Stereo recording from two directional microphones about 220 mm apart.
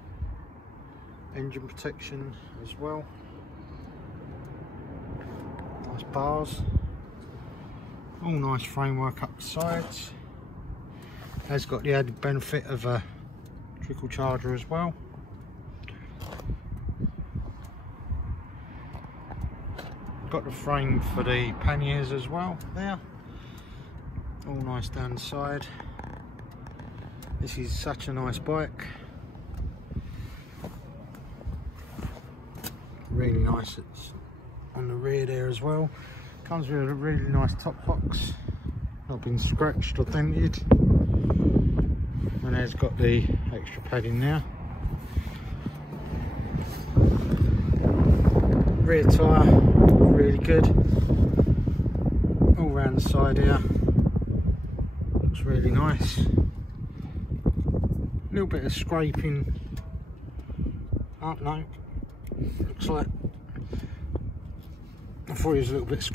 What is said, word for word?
engine protection as well. Nice bars, all nice framework up the sides. Has got the added benefit of a trickle charger as well. Got the frame for the panniers as well there, all nice down the side. This is such a nice bike, really nice. It's on the rear there as well. Comes with a really nice top box, not been scratched or dented, and it's got the extra padding there. Rear tyre, really good, all round the side here, looks really nice. A little bit of scraping up, no, looks like, I thought it was a little bit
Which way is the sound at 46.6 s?
45° right (ahead or behind).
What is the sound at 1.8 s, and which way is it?
Speech, 5° right (ahead or behind).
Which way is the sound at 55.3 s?
Centre (ahead or behind).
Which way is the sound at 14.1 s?
Centre (ahead or behind).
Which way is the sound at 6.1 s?
Centre (ahead or behind).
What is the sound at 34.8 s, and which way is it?
Speech, 5° right (ahead or behind).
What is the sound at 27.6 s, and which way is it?
Speech, centre (ahead or behind).